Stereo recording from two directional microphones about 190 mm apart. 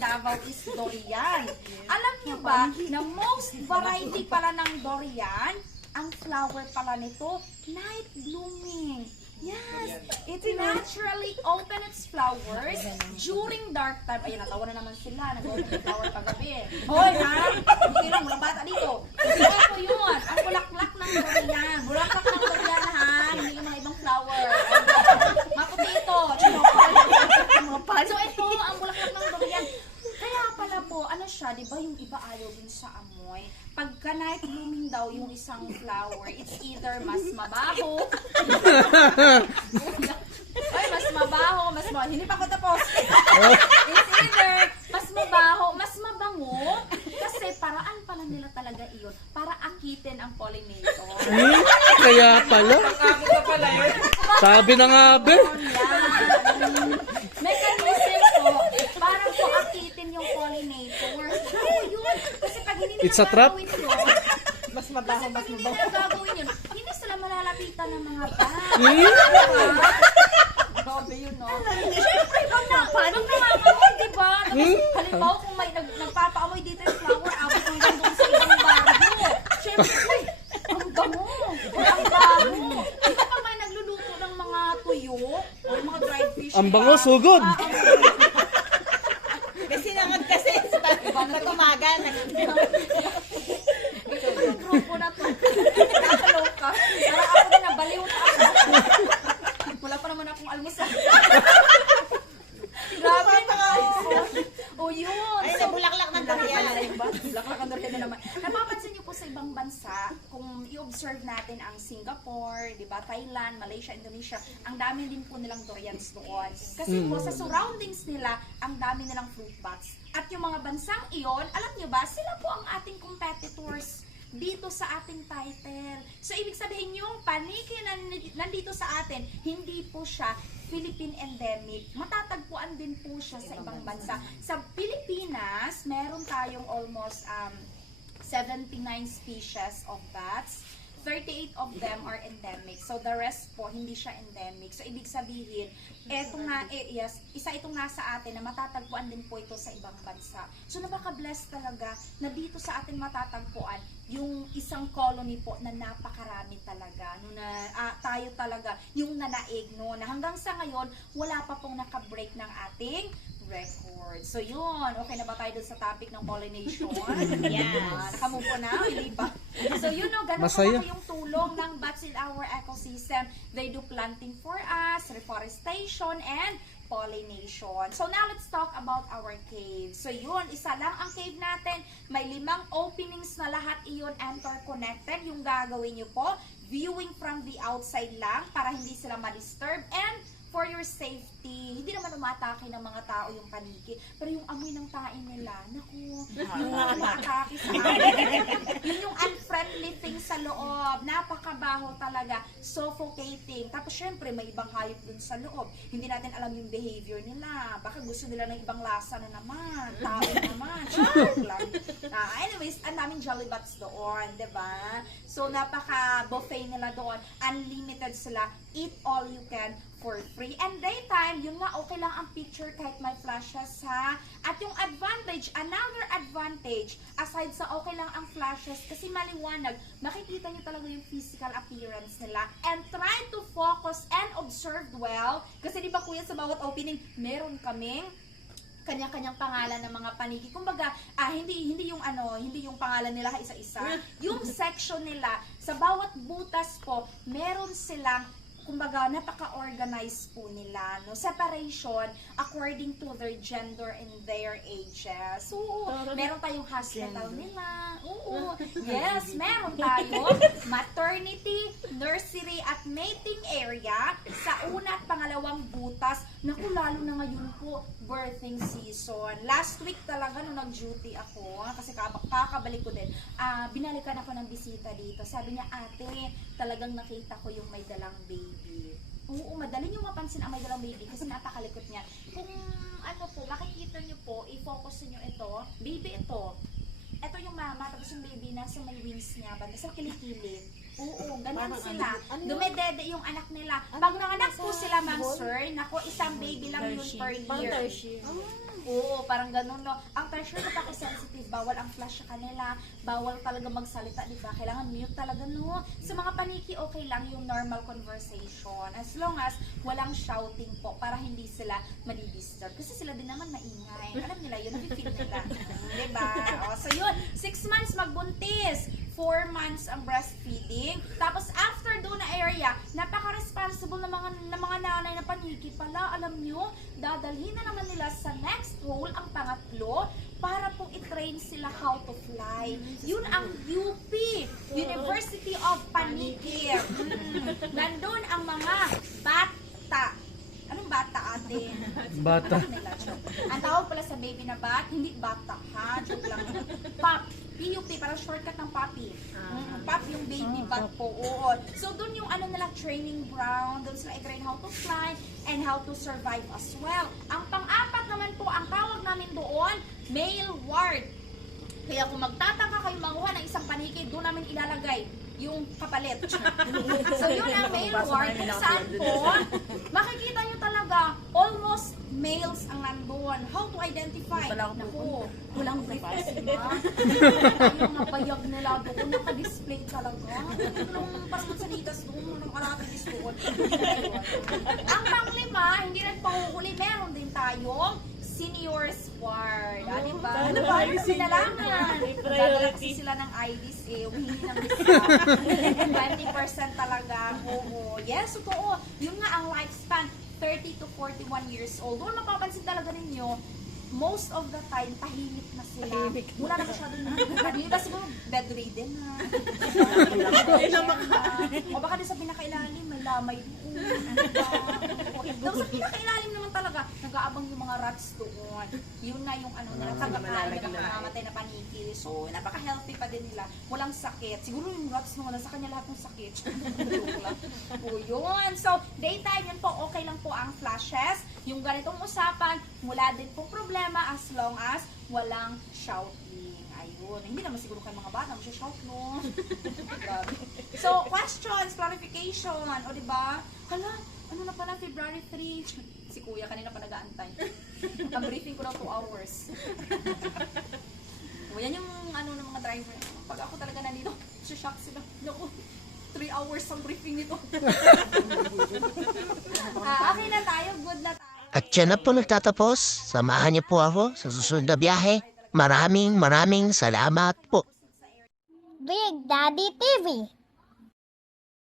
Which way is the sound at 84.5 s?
15° left (ahead or behind).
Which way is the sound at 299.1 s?
15° left (ahead or behind).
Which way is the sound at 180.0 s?
15° left (ahead or behind).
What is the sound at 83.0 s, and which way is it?
Chuckle, 25° left (ahead or behind).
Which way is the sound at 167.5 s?
30° left (ahead or behind).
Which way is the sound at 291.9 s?
10° left (ahead or behind).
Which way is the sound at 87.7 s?
45° left (ahead or behind).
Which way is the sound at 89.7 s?
30° left (ahead or behind).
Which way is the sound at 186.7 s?
15° left (ahead or behind).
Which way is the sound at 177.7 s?
15° left (ahead or behind).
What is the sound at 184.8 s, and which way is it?
A woman's voice, 15° left (ahead or behind).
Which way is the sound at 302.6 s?
15° left (ahead or behind).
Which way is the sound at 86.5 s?
50° left (ahead or behind).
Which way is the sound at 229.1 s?
15° left (ahead or behind).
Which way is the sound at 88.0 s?
35° right (ahead or behind).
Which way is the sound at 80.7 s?
5° left (ahead or behind).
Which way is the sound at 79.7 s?
60° left (ahead or behind).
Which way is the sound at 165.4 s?
15° left (ahead or behind).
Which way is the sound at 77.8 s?
35° left (ahead or behind).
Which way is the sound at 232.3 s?
15° left (ahead or behind).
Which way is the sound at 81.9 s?
30° left (ahead or behind).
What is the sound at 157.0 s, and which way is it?
Speech, 15° left (ahead or behind).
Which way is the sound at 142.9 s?
15° left (ahead or behind).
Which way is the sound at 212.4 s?
15° left (ahead or behind).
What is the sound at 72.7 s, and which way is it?
Chatter, 10° left (ahead or behind).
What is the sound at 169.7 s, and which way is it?
A woman's voice, 20° left (ahead or behind).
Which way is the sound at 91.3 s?
30° left (ahead or behind).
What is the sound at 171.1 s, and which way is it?
A woman's voice, 15° left (ahead or behind).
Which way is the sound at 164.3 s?
15° left (ahead or behind).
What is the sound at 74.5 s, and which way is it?
Chuckle, 60° left (ahead or behind).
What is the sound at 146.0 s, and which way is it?
Speech, 15° left (ahead or behind).